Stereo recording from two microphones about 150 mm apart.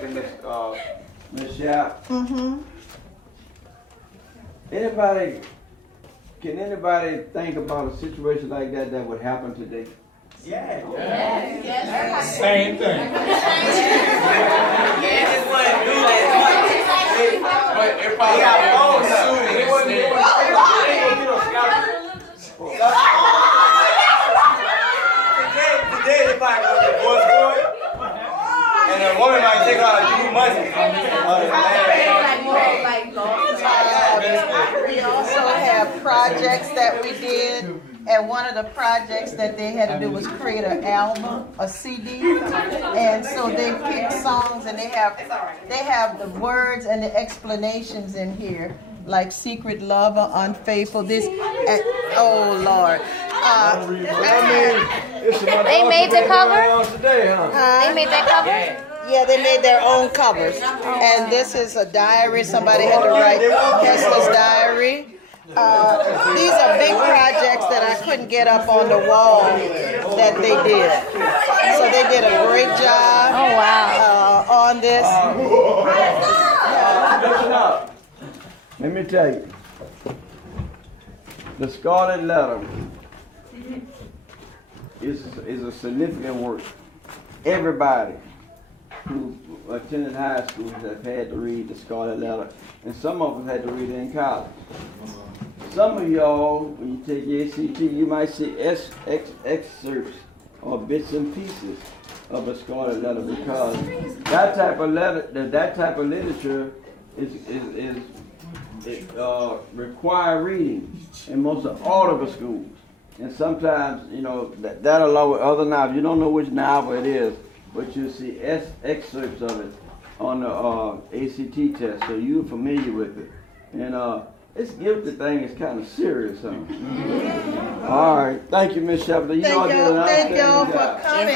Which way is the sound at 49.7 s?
45° left (ahead or behind).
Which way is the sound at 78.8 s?
65° right (ahead or behind).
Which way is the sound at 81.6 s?
20° right (ahead or behind).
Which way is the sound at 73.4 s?
10° right (ahead or behind).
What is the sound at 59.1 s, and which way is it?
A woman's voice, 50° left (ahead or behind).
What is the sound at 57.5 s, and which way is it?
A woman's voice, 60° left (ahead or behind).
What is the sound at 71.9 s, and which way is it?
Speech, 50° left (ahead or behind).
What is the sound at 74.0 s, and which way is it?
Music, 50° left (ahead or behind).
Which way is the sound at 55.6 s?
Centre (ahead or behind).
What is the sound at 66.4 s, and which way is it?
A woman's voice, 60° left (ahead or behind).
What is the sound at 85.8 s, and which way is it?
Speech, 20° right (ahead or behind).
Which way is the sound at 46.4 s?
10° left (ahead or behind).